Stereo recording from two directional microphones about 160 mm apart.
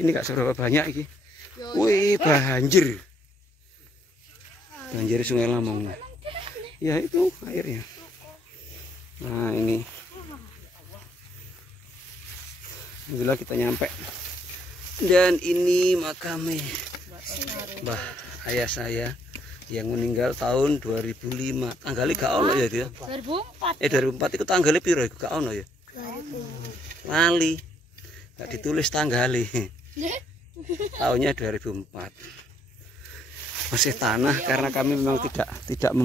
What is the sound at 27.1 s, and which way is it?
Speech, 5° left (ahead or behind).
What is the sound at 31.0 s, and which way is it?
Speech, centre (ahead or behind).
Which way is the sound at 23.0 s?
35° right (ahead or behind).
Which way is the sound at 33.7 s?
Centre (ahead or behind).